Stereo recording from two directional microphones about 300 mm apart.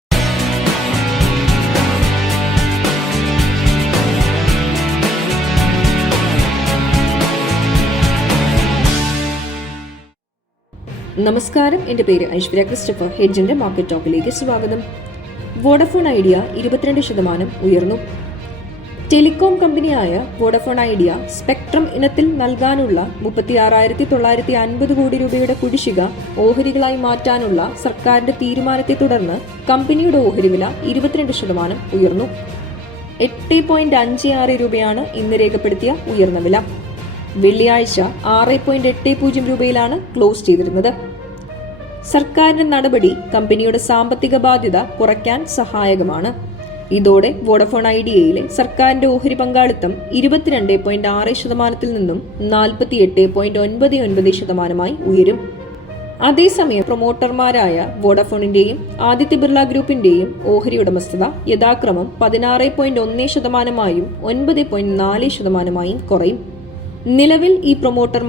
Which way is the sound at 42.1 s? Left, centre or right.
Centre.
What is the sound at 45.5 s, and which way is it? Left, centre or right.
A woman's voice, centre.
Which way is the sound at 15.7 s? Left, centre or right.
Left.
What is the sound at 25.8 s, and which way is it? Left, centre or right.
A woman's voice, left.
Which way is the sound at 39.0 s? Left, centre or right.
Left.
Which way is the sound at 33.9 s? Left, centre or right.
Centre.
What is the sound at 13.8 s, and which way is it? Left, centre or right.
A woman's voice, left.